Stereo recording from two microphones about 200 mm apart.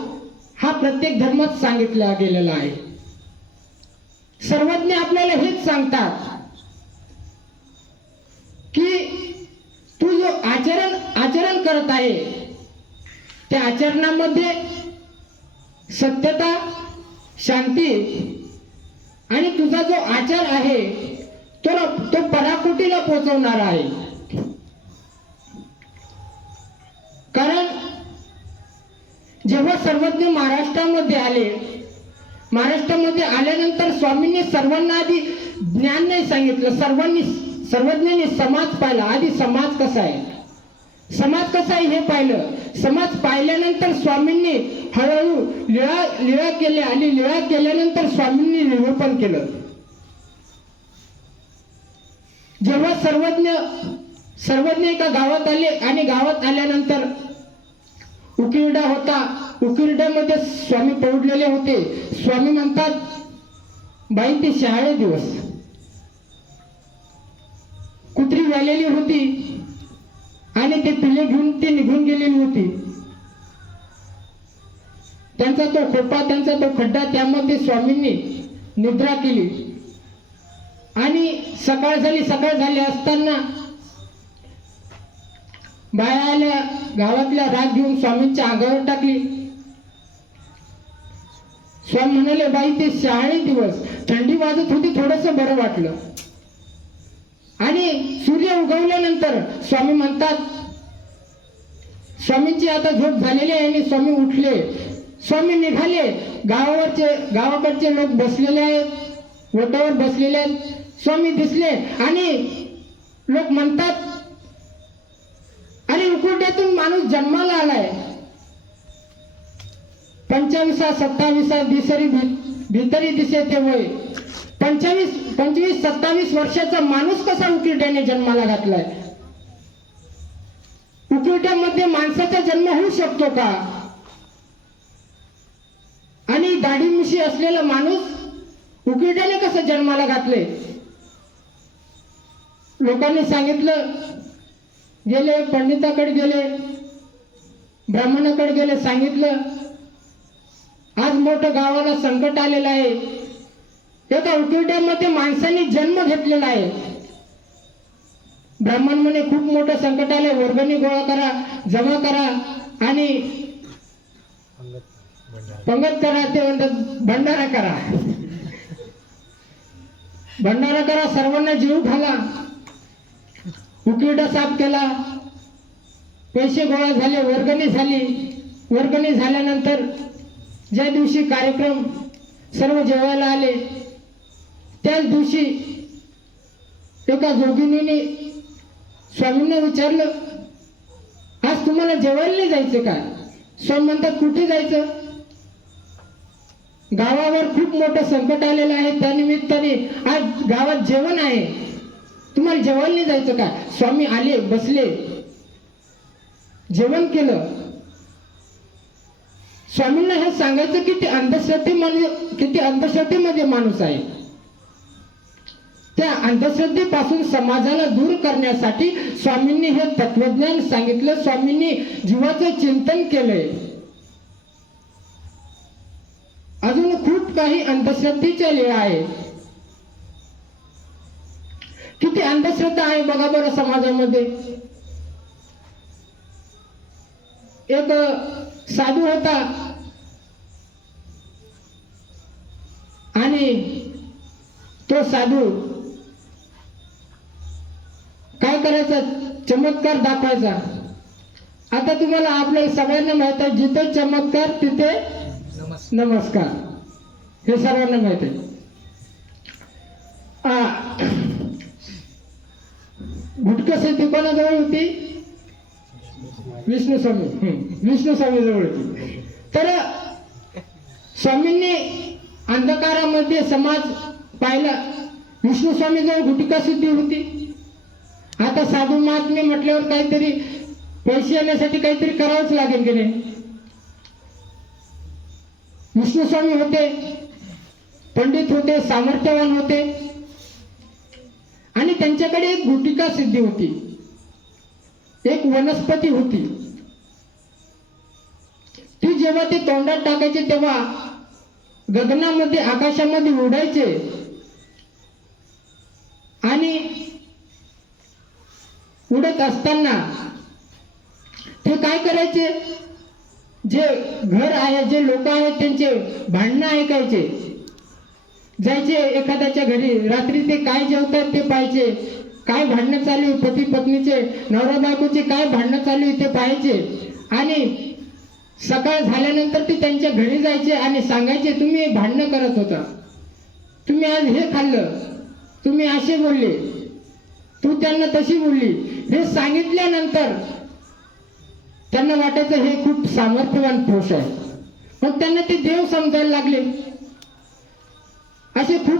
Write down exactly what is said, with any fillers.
हा प्रत्येक धर्मात सांगितला गेलेला आहे. सर्वज्ञ आपल्याला हेच सांगतात की तू जो आचरण आचरण करत आहे त्या आचरणामध्ये सत्यता, शांती आणि तुझा जो आचार आहे तो तो पराकोटीला पोहोचवणार आहे. कारण जेव्हा सर्वज्ञ महाराष्ट्रामध्ये आले, महाराष्ट्रामध्ये आल्यानंतर स्वामींनी सर्वांना आधी ज्ञान नाही सांगितलं, सर्वांनी सर्वज्ञांनी समाज पाहिला. आधी समाज कसा आहे, समाज कसा आहे हे पाहिलं. समाज पाहिल्यानंतर स्वामींनी हळूहळू लीळा लीळा केल्या आणि लीळा केल्यानंतर स्वामींनी निरूपण केलं. जेव्हा सर्वज्ञ सर्वज्ञ एका गावात आले आणि गावात आल्यानंतर उकिरडा होता, उकिरड्यामध्ये स्वामी पडलेले होते. स्वामी म्हणतात, बाई ते शहाळे दिवस, कुत्री व्यालेली होती आणि ते पिले घेऊन ती निघून गेलेली होती. त्यांचा तो खोपा, त्यांचा तो खड्डा, त्यामध्ये स्वामींनी निद्रा केली. आणि सकाळ झाली, सकाळ झाली असताना बाया आल्या, गावातल्या राग घेऊन स्वामींच्या अंगावर टाकली. स्वामी म्हणाले, बाई ते शहाळे दिवस, थंडी वाजत होती, थोडस बरं वाटलं. आणि सूर्य उगवल्यानंतर स्वामी म्हणतात, स्वामींची आता झोप झालेली आहे आणि स्वामी उठले. स्वामी निघाले. गावावरचे गावाकडचे लोक बसलेले आहेत, वटावर बसलेले आहेत. स्वामी दिसले आणि लोक म्हणतात, अरे उकुरड्यातून माणूस जन्माला आलाय. पंचवीसा सत्तावीसा दिसरी भीतरी दिसे ते वय, पंचवीस पंचवीस सत्तावीस वर्षाचा माणूस कसा उकिरड्याने जन्माला घातलाय. उकिरड्यामध्ये माणसाचा जन्म होऊ शकतो का. आणि दाढी मिशी असलेला माणूस उकिरड्याने कसं जन्माला घातले. लोकांनी सांगितलं, गेले पंडिताकडे गेले, ब्राह्मणाकडे गेले, सांगितलं आज मोठं गावाला संकट आलेलं आहे, एका उकिरड्यामध्ये माणसाने जन्म घेतलेला आहे. ब्राह्मण म्हणे, खूप मोठं संकट आले, वर्गणी गोळा करा, जमा करा आणि पंगत करा, ते म्हणतात भंडारा करा, भंडारा करा, सर्वांना जीव घाला. उकिरडा साफ केला, पैसे गोळा झाले, वर्गणी झाली. वर्गणी झाल्यानंतर ज्या दिवशी कार्यक्रम सर्व जेवायला आले त्याच दिवशी एका जोगिनीने स्वामींना विचारलं, आज तुम्हाला जेवायला जायचं काय? स्वामी म्हणतात, कुठे जायचं? गावावर खूप मोठं संकट आलेलं आहे, त्यानिमित्ताने आज गावात जेवण आहे, तुम्हाला जेवायला जायचं काय? स्वामी आले, बसले, जेवण केलं. स्वामींना हे सांगायचं की ते अंधश्रद्धेमध्ये किती अंधश्रद्धेमध्ये माणूस आहे. त्या अंधश्रद्धेपासून समाजाला दूर करण्यासाठी स्वामींनी हे तत्वज्ञान सांगितलं. स्वामींनी जीवाचं चिंतन केलंय. अजून खूप काही अंधश्रद्धेच्या लीळा आहे. किती अंधश्रद्धा आहे बघा बरं समाजामध्ये. एक साधू होता आणि तो साधू काय करायचा? चमत्कार दाखवायचा. आता तुम्हाला आपल्याला सगळ्यांना माहित आहे, जिथे चमत्कार तिथे नमस्कार, हे सर्वांना माहित आहे. गुटखा दुकानाजवळ होती, विष्णू स्वामी विष्णू स्वामी जवळ होती. तर स्वामींनी अंधकारामध्ये समाज पाहिला. विष्णू स्वामी जवळ गुटखा सिद्धी होती. आता साधू महात्मे म्हटल्यावर काहीतरी पैसे येण्यासाठी काहीतरी करावंच लागेल की नाही. विष्णू स्वामी होते, पंडित होते, सामर्थ्यवान होते आणि त्यांच्याकडे एक गुटिका सिद्धी होती, एक वनस्पती होती. ती जेव्हा ते तोंडात टाकायचे तेव्हा गगनामध्ये आकाशामध्ये उडायचे आणि उडत असताना ते काय करायचे? जे घर आहे, जे लोक आहेत, त्यांचे भांडणं ऐकायचे. जायचे एखाद्याच्या घरी, रात्री ते काय जेवतात ते पाहायचे, काय भांडणं चालू, पती पत्नीचे, नवरा बायकोचे काय भांडणं चालू ते पाहायचे. आणि सकाळ झाल्यानंतर ते त्यांच्या घरी जायचे आणि सांगायचे, तुम्ही भांडणं करत होता, तुम्ही आज हे खाल्लं, तुम्ही असे बोलले, तू त्यांना तशी बोलली. हे सांगितल्यानंतर त्यांना वाटायचं हे खूप सामर्थ्यवान पुरुष आहे. मग त्यांना ते देव समजायला लागले. असे खूप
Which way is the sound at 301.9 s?
35° right (ahead or behind).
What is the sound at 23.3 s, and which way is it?
A woman's voice, 40° right (ahead or behind).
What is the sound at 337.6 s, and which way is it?
Speech, 35° right (ahead or behind).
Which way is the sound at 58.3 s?
35° right (ahead or behind).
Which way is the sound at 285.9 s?
40° right (ahead or behind).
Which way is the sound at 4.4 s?
35° right (ahead or behind).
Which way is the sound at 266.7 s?
40° right (ahead or behind).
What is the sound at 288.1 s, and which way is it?
Speech, 40° right (ahead or behind).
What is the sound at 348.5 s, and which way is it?
Speech, 40° right (ahead or behind).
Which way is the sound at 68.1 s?
40° right (ahead or behind).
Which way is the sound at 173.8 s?
40° right (ahead or behind).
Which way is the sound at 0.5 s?
40° right (ahead or behind).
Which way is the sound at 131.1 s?
35° right (ahead or behind).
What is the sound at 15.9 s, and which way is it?
Speech, 35° right (ahead or behind).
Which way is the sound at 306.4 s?
35° right (ahead or behind).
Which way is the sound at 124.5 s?
35° right (ahead or behind).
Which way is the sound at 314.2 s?
35° right (ahead or behind).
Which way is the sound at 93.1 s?
40° right (ahead or behind).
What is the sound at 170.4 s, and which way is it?
Speech, 40° right (ahead or behind).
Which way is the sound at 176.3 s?
35° right (ahead or behind).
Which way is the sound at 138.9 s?
35° right (ahead or behind).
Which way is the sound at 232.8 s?
40° right (ahead or behind).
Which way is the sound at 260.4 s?
35° right (ahead or behind).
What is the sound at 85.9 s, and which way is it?
Speech, 35° right (ahead or behind).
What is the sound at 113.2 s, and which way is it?
A woman's voice, 40° right (ahead or behind).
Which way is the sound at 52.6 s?
35° right (ahead or behind).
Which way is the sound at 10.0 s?
35° right (ahead or behind).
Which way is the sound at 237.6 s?
35° right (ahead or behind).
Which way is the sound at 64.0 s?
40° right (ahead or behind).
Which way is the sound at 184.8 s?
35° right (ahead or behind).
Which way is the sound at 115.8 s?
35° right (ahead or behind).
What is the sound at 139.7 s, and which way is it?
A woman's voice, 35° right (ahead or behind).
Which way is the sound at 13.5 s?
35° right (ahead or behind).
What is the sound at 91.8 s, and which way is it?
Speech, 35° right (ahead or behind).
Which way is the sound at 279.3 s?
40° right (ahead or behind).